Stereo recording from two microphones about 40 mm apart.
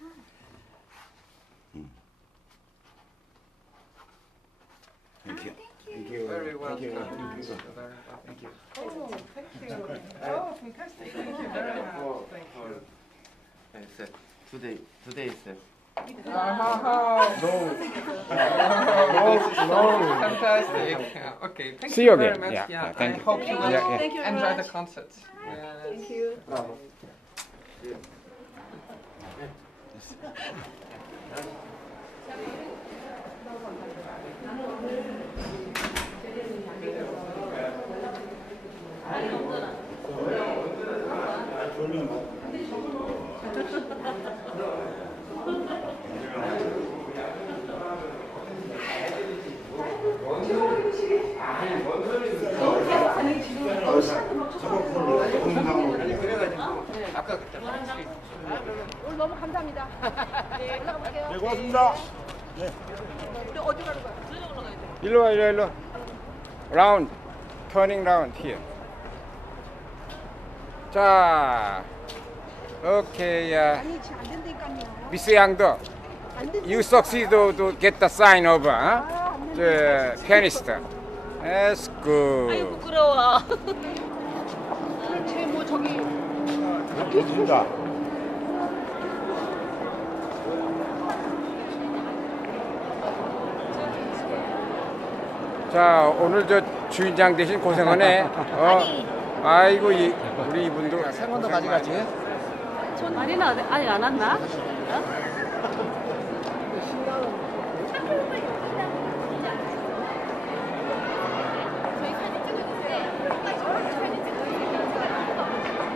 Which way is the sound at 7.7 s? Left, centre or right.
Left.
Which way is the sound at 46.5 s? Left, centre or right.
Centre.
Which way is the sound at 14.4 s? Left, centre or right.
Centre.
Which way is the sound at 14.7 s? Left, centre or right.
Centre.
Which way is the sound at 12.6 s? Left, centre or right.
Left.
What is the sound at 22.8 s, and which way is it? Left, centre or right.
Speech, left.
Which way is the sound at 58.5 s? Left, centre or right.
Left.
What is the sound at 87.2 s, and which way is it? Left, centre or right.
Speech, left.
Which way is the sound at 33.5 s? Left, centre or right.
Centre.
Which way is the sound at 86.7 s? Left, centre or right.
Left.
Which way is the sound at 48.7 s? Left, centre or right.
Left.